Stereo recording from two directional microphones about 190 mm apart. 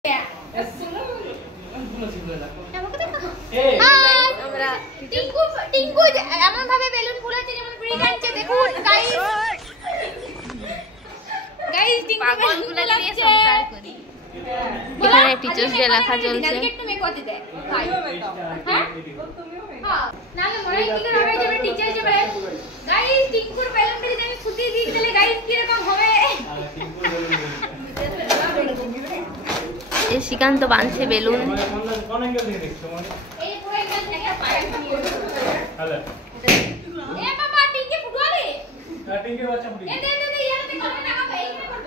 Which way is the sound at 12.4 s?
40° left (ahead or behind).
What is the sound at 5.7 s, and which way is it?
A child's voice, 20° right (ahead or behind).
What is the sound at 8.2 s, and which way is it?
Children playing, 10° right (ahead or behind).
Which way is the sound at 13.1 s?
25° left (ahead or behind).